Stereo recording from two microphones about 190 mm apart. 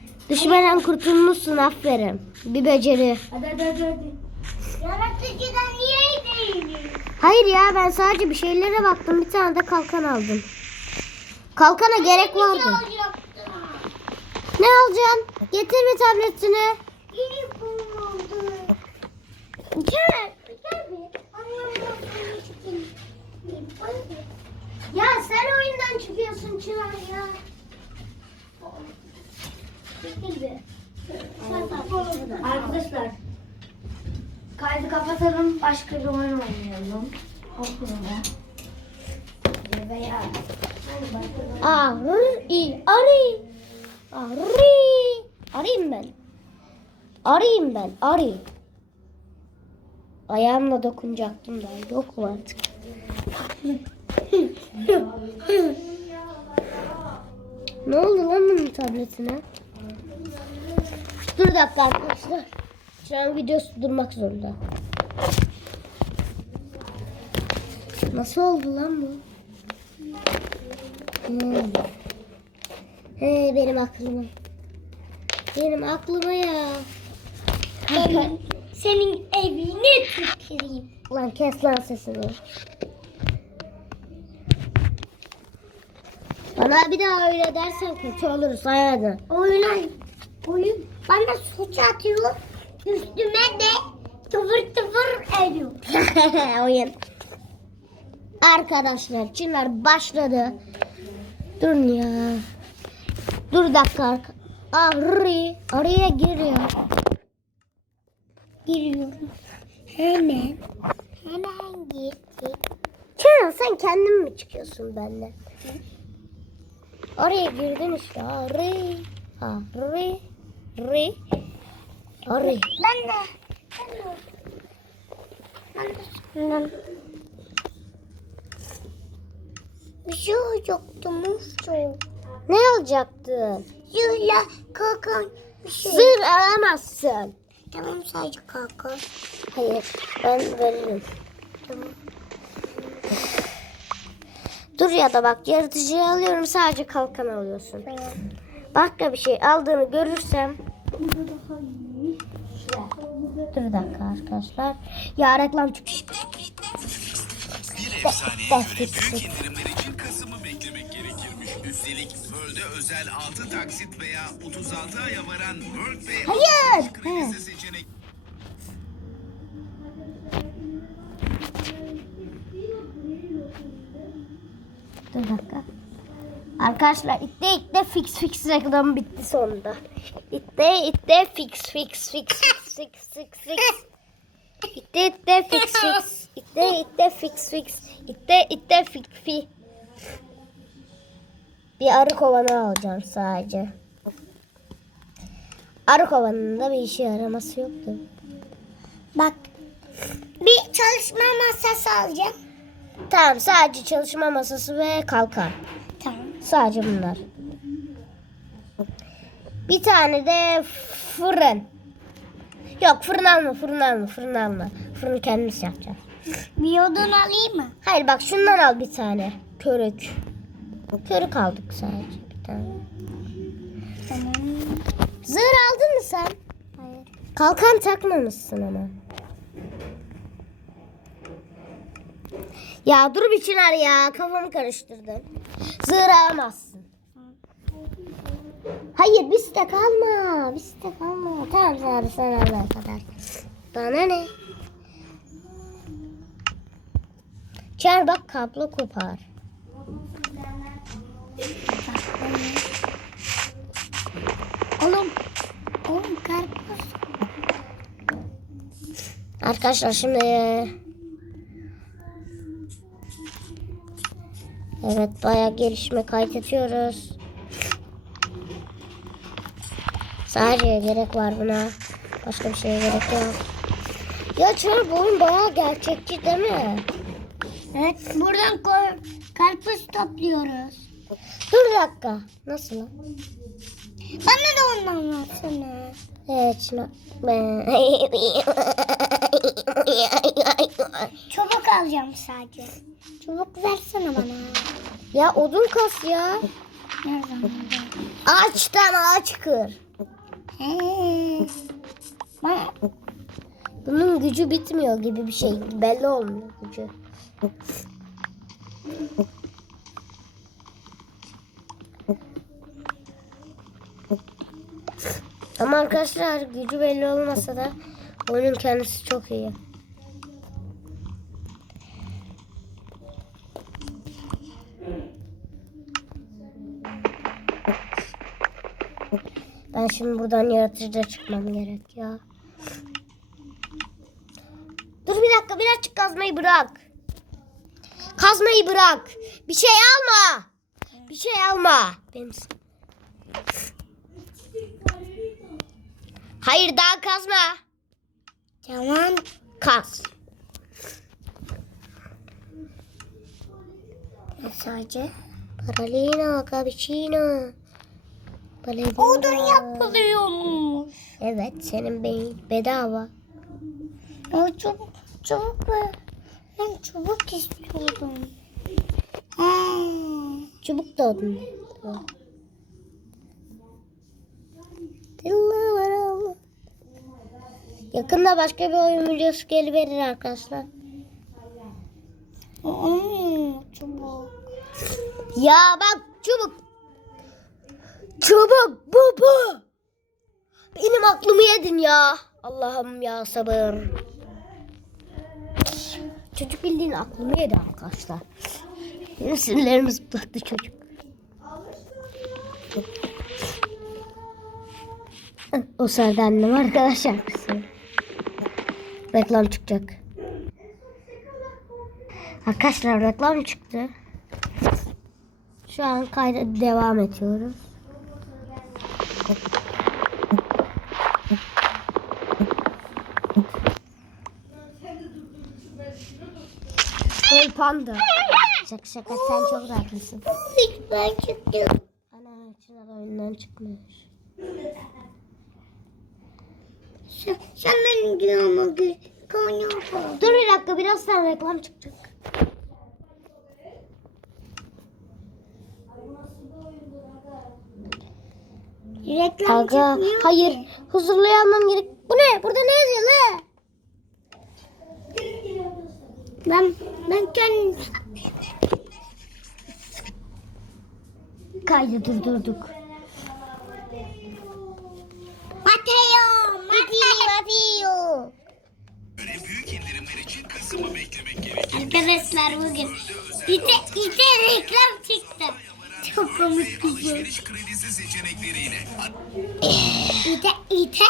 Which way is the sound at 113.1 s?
10° right (ahead or behind).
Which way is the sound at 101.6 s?
Centre (ahead or behind).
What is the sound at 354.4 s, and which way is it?
Speech, 40° left (ahead or behind).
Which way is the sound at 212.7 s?
5° left (ahead or behind).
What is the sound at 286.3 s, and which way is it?
A woman's voice, 15° right (ahead or behind).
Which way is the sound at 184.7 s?
Centre (ahead or behind).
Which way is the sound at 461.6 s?
50° left (ahead or behind).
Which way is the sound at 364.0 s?
40° left (ahead or behind).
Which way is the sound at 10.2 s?
5° right (ahead or behind).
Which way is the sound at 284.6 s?
35° left (ahead or behind).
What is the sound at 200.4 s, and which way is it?
A child's voice, 35° left (ahead or behind).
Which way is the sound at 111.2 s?
10° right (ahead or behind).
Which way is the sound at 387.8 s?
15° left (ahead or behind).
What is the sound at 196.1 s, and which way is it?
A woman's voice, 15° right (ahead or behind).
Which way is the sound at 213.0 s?
10° right (ahead or behind).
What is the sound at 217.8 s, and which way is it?
A woman's voice, 10° right (ahead or behind).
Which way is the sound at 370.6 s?
Centre (ahead or behind).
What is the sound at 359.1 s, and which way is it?
A child's voice, 40° left (ahead or behind).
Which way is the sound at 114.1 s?
5° left (ahead or behind).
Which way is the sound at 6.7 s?
5° right (ahead or behind).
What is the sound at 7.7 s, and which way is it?
A child's voice, centre (ahead or behind).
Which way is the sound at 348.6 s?
40° left (ahead or behind).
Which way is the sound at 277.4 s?
5° right (ahead or behind).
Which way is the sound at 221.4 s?
10° left (ahead or behind).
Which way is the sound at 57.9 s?
15° left (ahead or behind).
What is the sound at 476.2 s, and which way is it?
Speech, 40° left (ahead or behind).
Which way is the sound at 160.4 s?
30° left (ahead or behind).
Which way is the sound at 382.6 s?
35° left (ahead or behind).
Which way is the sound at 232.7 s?
25° left (ahead or behind).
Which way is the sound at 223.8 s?
Centre (ahead or behind).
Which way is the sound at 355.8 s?
5° left (ahead or behind).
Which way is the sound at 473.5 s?
30° left (ahead or behind).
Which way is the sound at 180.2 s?
10° right (ahead or behind).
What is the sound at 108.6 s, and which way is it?
A child's voice, 35° left (ahead or behind).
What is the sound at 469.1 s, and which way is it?
Music, 50° left (ahead or behind).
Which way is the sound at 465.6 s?
30° left (ahead or behind).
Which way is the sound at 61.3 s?
30° left (ahead or behind).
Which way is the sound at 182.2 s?
45° left (ahead or behind).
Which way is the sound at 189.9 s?
5° right (ahead or behind).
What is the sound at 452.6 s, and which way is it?
A child's voice, 15° right (ahead or behind).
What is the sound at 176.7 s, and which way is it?
A woman's voice, 15° left (ahead or behind).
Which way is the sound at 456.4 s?
35° left (ahead or behind).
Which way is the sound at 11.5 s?
Centre (ahead or behind).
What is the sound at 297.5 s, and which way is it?
Speech, centre (ahead or behind).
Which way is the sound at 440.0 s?
30° left (ahead or behind).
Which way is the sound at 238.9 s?
20° right (ahead or behind).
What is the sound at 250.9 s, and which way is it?
Music, 5° right (ahead or behind).